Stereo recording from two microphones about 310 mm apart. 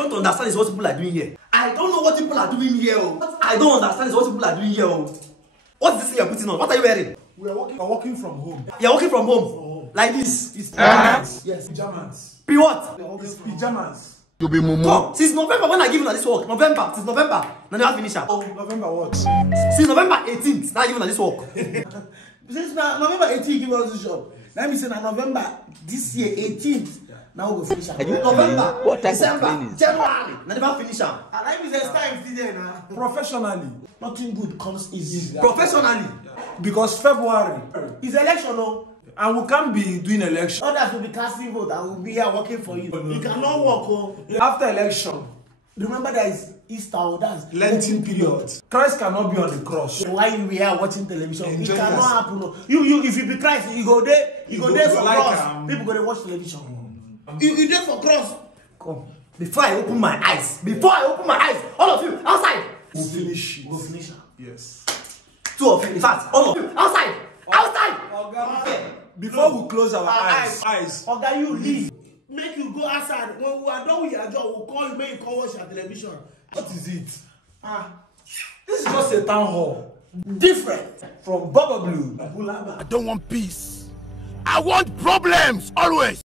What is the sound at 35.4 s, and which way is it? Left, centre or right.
A woman's voice, right.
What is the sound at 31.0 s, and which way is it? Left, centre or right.
A woman's voice, right.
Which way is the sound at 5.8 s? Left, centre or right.
Centre.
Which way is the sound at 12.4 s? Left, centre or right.
Centre.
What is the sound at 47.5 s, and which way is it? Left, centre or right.
A man's voice, left.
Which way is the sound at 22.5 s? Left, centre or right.
Centre.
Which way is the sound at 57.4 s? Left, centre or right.
Left.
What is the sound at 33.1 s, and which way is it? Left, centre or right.
A man's voice, centre.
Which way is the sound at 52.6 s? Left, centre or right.
Centre.